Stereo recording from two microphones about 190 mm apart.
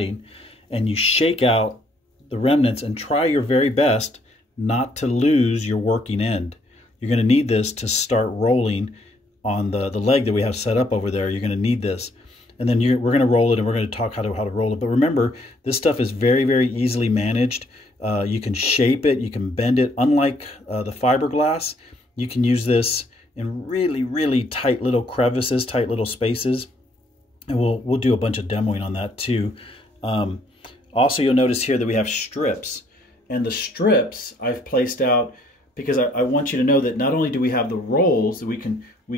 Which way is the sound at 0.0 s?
30° left (ahead or behind).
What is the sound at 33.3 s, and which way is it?
Speech, 55° left (ahead or behind).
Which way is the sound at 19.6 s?
35° left (ahead or behind).